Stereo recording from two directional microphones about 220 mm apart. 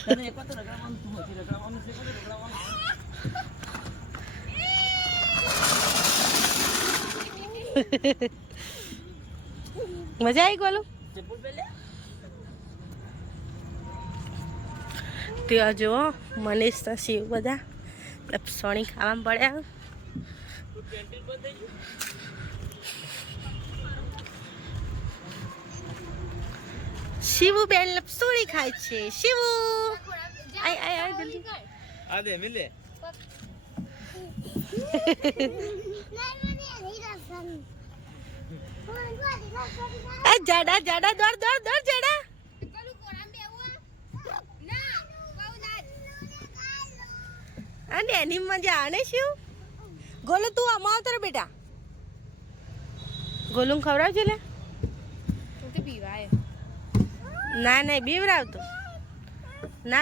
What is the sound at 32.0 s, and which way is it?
Speech, 35° left (ahead or behind).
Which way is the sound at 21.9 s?
20° left (ahead or behind).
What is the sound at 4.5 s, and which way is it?
Cat, 15° left (ahead or behind).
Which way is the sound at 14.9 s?
5° left (ahead or behind).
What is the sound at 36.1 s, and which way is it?
Children playing, 25° left (ahead or behind).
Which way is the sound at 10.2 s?
5° left (ahead or behind).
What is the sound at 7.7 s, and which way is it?
Speech, 5° left (ahead or behind).